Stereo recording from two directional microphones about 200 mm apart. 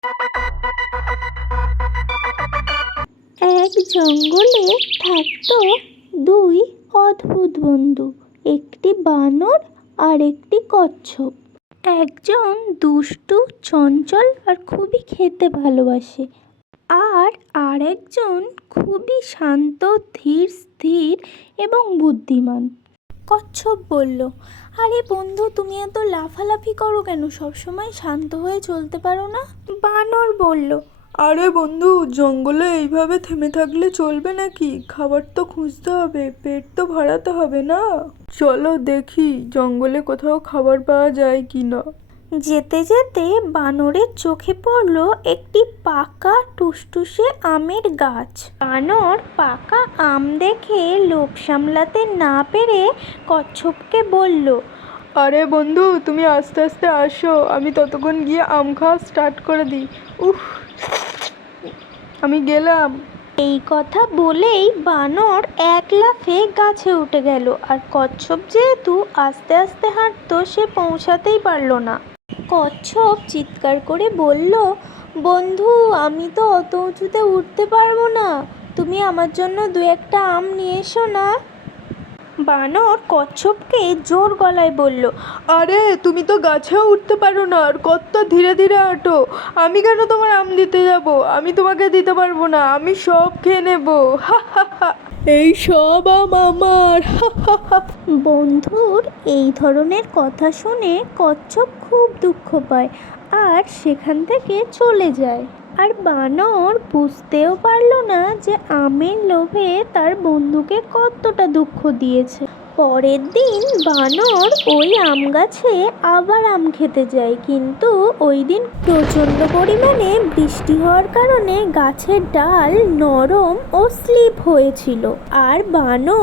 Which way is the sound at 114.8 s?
25° left (ahead or behind).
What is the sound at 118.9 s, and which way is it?
Bird, centre (ahead or behind).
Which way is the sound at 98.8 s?
55° left (ahead or behind).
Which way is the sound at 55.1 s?
20° left (ahead or behind).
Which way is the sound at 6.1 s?
35° left (ahead or behind).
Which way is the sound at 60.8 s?
15° left (ahead or behind).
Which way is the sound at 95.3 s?
40° left (ahead or behind).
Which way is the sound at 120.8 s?
25° left (ahead or behind).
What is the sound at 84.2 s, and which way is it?
A woman's voice, 20° left (ahead or behind).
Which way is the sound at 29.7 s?
40° left (ahead or behind).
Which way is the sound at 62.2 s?
20° left (ahead or behind).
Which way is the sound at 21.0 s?
45° left (ahead or behind).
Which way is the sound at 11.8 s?
45° left (ahead or behind).